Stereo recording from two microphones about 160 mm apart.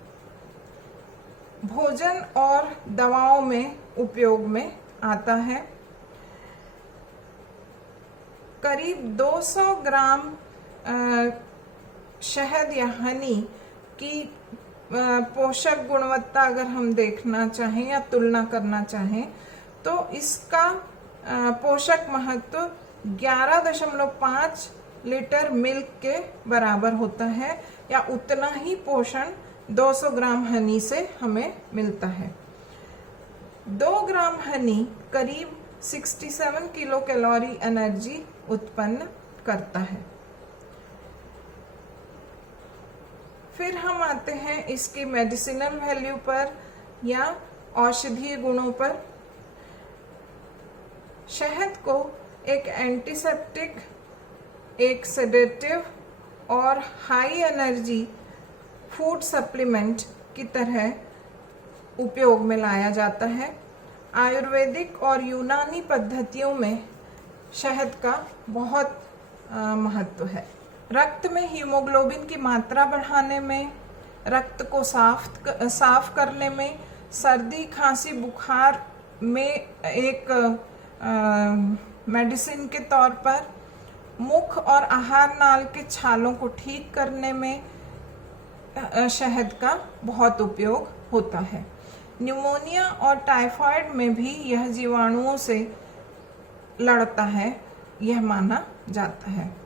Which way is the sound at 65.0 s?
30° right (ahead or behind).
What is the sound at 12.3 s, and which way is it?
A woman's voice, 30° right (ahead or behind).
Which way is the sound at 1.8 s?
35° right (ahead or behind).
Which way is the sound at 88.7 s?
40° right (ahead or behind).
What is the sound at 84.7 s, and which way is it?
A woman's voice, 40° right (ahead or behind).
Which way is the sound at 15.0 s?
30° right (ahead or behind).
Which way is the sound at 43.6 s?
35° right (ahead or behind).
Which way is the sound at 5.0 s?
35° right (ahead or behind).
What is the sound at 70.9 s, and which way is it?
A woman's voice, 35° right (ahead or behind).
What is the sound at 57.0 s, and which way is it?
A woman's voice, 35° right (ahead or behind).